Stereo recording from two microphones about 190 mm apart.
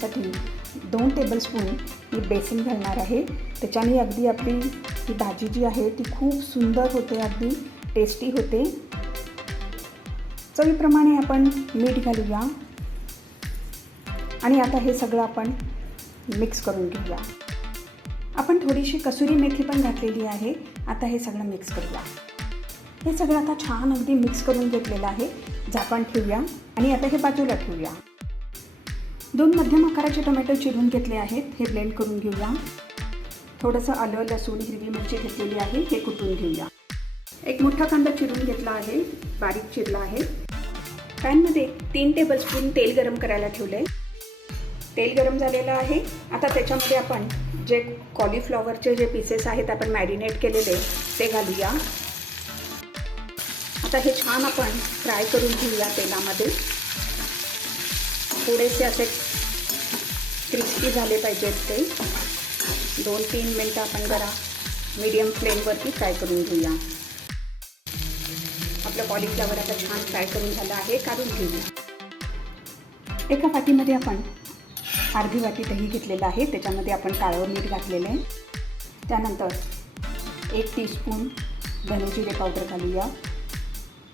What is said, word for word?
साठी दोन टेबलस्पून मी बेसन घालणार आहे. त्याच्याने अगदी आपली ही भाजी जी आहे ती खूप सुंदर होते, अगदी टेस्टी होते. चवीप्रमाणे आपण मीठ घालूया आणि आता हे सगळं आपण मिक्स करून घेऊया. आपण थोडीशी कसुरी मेथी पण घातलेली आहे. आता हे सगळं मिक्स करूया. हे सगळं आता छान अगदी मिक्स करून घेतलेलं आहे. झाकण ठेवूया आणि आता हे बाजूला ठेवूया. दोन मध्यम आकाराचे टोमॅटो चिरून घेतले आहेत. हे ब्लेंड करून घेऊया. थोडंसं आलं, लसूण, हिरवी मिरची घेतलेली आहे. हे कुटून घेऊया. एक मोठा कांदा चिरून घेतला आहे, बारीक चिरला आहे. पॅनमध्ये तीन टेबलस्पून तेल गरम करायला ठेवलं आहे. तेल गरम झालेलं आहे. आता त्याच्यामध्ये आपण जे कॉलीफ्लॉवरचे जे पीसेस आहेत आपण मॅरिनेट केलेले ते घालूया. आता हे छान आपण फ्राय करून घेऊया तेलामध्ये. थोडेसे असे क्रिस्पी झाले पाहिजेत ते. दोन तीन मिनटं आपण जरा मीडियम फ्लेमवरती फ्राय करून घेऊया. आपलं कॉलीफ्लॉवर आता छान फ्राय करून झालं आहे. काढून घेऊया. एका वाटीमध्ये आपण अर्धी वाटी दही घेतलेलं आहे. त्याच्यामध्ये आपण काळं मीठ घातलेलं आहे. त्यानंतर एक टीस्पून धने जिरे पावडर घालूया.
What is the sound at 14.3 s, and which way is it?
Speech, centre (ahead or behind).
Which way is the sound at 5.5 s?
15° right (ahead or behind).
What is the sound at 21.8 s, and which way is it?
Music, centre (ahead or behind).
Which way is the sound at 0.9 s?
20° right (ahead or behind).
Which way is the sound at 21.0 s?
10° right (ahead or behind).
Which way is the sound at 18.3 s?
Centre (ahead or behind).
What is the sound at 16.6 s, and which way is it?
Music, centre (ahead or behind).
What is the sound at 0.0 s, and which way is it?
Speech, centre (ahead or behind).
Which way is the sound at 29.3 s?
Centre (ahead or behind).